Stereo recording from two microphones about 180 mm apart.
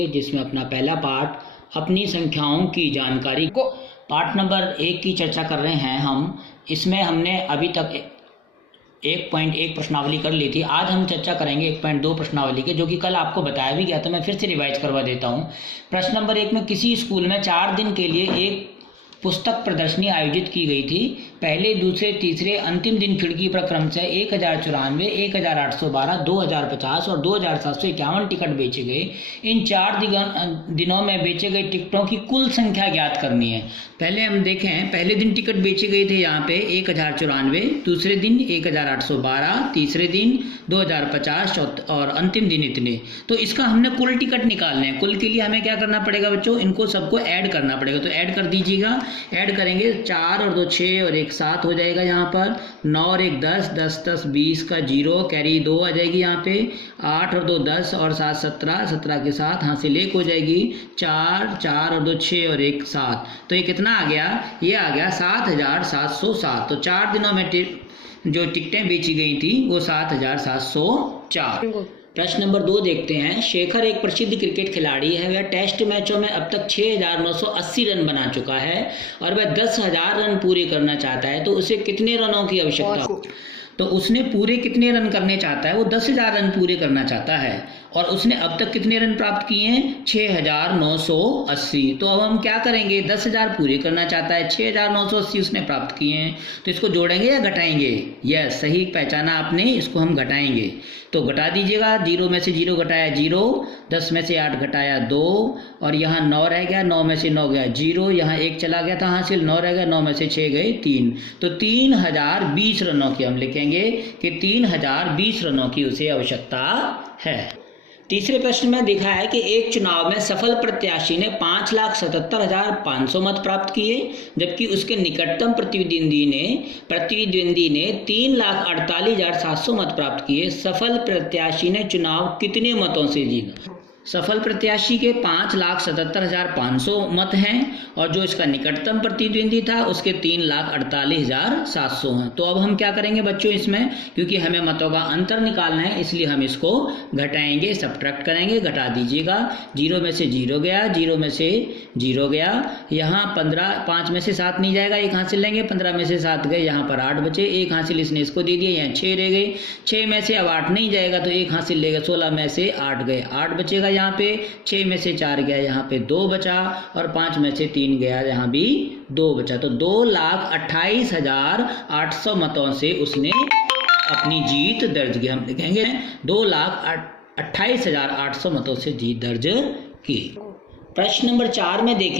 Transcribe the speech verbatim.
जिसमें अपना पहला पार्ट अपनी संख्याओं की जानकारी को पार्ट नंबर एक की चर्चा कर रहे हैं हम। इसमें हमने अभी तक एक पॉइंट एक प्रश्नावली कर ली थी। आज हम चर्चा करेंगे एक पॉइंट दो प्रश्नावली के, जो कि कल आपको बताया भी गया था। मैं फिर से रिवाइज करवा देता हूँ। प्रश्न नंबर एक में किसी स्कूल में चार दिन के लिए एक पुस्तक प्रदर्शनी आयोजित की गई थी। पहले, दूसरे, तीसरे, अंतिम दिन खिड़की पर क्रमशः एक हज़ार चौरानवे, एक हज़ार आठ सौ बारह, दो हज़ार पचास और दो हज़ार सात सौ इक्यावन टिकट बेचे गए। इन चार दिनों में बेचे गए टिकटों की कुल संख्या ज्ञात करनी है। पहले हम देखें, पहले दिन टिकट बेचे गए थे यहाँ पे एक हज़ार चौरानवे, दूसरे दिन एक हज़ार आठ सौ बारह, तीसरे दिन दो हज़ार पचास और अंतिम दिन इतने। तो इसका हमने कुल टिकट निकालने हैं। कुल के लिए हमें क्या करना पड़ेगा बच्चों, इनको सबको ऐड करना पड़ेगा। तो ऐड कर दीजिएगा। ऐड करेंगे, चार और दो छः और एक सात हो जाएगा यहाँ पर, नौ और एक दस, दस दस बीस का जीरो, कैरी दो आ जाएगी यहाँ पे, आठ और दो दस और सात सत्रह, सत्रह के साथ हासिल एक हो जाएगी, चार, चार और दो छः और एक सात। तो ये कितना आ गया, ये आ गया सात हज़ार सात सौ सात। तो चार दिनों में जो टिकटें बेची गई थी वो सात हज़ार सात सौ चार। प्रश्न नंबर दो देखते हैं। शेखर एक प्रसिद्ध क्रिकेट खिलाड़ी है। वह टेस्ट मैचों में अब तक छः हज़ार नौ सौ अस्सी रन बना चुका है और वह दस हज़ार रन पूरे करना चाहता है। तो उसे कितने रनों की आवश्यकता, तो उसने पूरे कितने रन करने चाहता है, वो दस हज़ार रन पूरे करना चाहता है और उसने अब तक कितने रन प्राप्त किए हैं, छः हज़ार नौ सौ अस्सी। तो अब हम क्या करेंगे, दस हज़ार पूरे करना चाहता है, छः हज़ार नौ सौ अस्सी उसने प्राप्त किए हैं। तो इसको जोड़ेंगे या घटाएंगे, यस सही पहचाना आपने, इसको हम घटाएंगे। तो घटा दीजिएगा, जीरो में से जीरो घटाया जीरो, दस में से आठ घटाया दो और यहाँ नौ रह गया, नौ में से नौ गया जीरो, यहाँ एक चला गया था हासिल, नौ रह गया, नौ में से छः गए तीन। तो तीन हज़ार बीस रनों की हम लिखेंगे कि तीन हज़ार बीस रनों की उसे आवश्यकता है। तीसरे प्रश्न में देखा है कि एक चुनाव में सफल प्रत्याशी ने पाँच लाख सतहत्तर हजार पाँच सौ मत प्राप्त किए, जबकि उसके निकटतम प्रतिद्वंदी ने प्रतिद्वंदी ने तीन लाख अड़तालीस हजार सात सौ मत प्राप्त किए। सफल प्रत्याशी ने चुनाव कितने मतों से जीता। सफल प्रत्याशी के पाँच लाख सतहत्तर हजार पाँच सौ मत हैं और जो इसका निकटतम प्रतिद्वंदी था उसके तीन लाख अड़तालीस हजार सात सौ हैं। तो अब हम क्या करेंगे बच्चों इसमें, क्योंकि हमें मतों का अंतर निकालना है इसलिए हम इसको घटाएंगे, सब्ट्रैक्ट करेंगे। घटा दीजिएगा, जीरो में से जीरो गया, जीरो में से जीरो गया, यहाँ पंद्रह, पाँच में से सात नहीं जाएगा, एक हासिल लेंगे, पंद्रह में से सात गए, यहाँ पर आठ बचे, एक हासिल इसने इसको दे दिया, यहाँ छः रह गए, छः में से अब आठ नहीं जाएगा तो एक हासिल लेगा, सोलह में से आठ गए, आठ बचेगा यहाँ पे, छः में से चार गया, यहाँ पे दो बचा और पाँच में से तीन गया, यहाँ भी दो बचा। तो दो लाख अट्ठाईस हजार आठ सौ मतों से उसने अपनी जीत दर्ज की। हम लिखेंगे दो लाख अट्ठाईस हजार आठ सौ मतों से जीत दर्ज की। प्रश्न नंबर चार में देखें,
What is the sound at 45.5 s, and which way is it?
A man's voice, 60° right (ahead or behind).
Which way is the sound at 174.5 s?
60° right (ahead or behind).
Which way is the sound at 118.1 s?
35° right (ahead or behind).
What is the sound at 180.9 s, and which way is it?
Speech, 45° right (ahead or behind).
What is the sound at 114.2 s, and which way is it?
Speech, 65° right (ahead or behind).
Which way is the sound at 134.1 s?
60° right (ahead or behind).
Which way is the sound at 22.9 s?
55° right (ahead or behind).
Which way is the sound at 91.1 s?
70° right (ahead or behind).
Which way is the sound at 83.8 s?
70° right (ahead or behind).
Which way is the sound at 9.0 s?
45° right (ahead or behind).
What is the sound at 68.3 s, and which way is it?
A man's voice, 60° right (ahead or behind).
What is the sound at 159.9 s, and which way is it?
Speech, 65° right (ahead or behind).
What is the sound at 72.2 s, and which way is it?
Speech, 50° right (ahead or behind).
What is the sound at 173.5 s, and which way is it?
Music, 45° left (ahead or behind).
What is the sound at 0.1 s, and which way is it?
Speech, 45° right (ahead or behind).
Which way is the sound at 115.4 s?
50° right (ahead or behind).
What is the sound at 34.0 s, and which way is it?
Speech, 65° right (ahead or behind).